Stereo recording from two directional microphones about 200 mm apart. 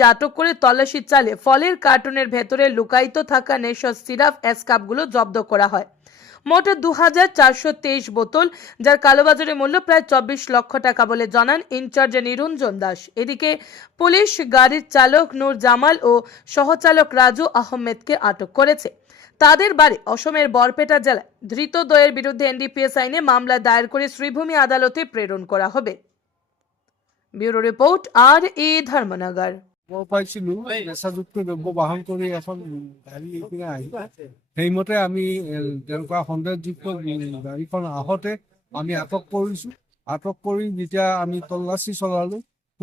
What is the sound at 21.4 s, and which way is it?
A woman's voice, 20° left (ahead or behind).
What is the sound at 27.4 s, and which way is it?
Speech, 20° left (ahead or behind).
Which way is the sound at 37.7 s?
5° left (ahead or behind).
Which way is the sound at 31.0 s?
5° left (ahead or behind).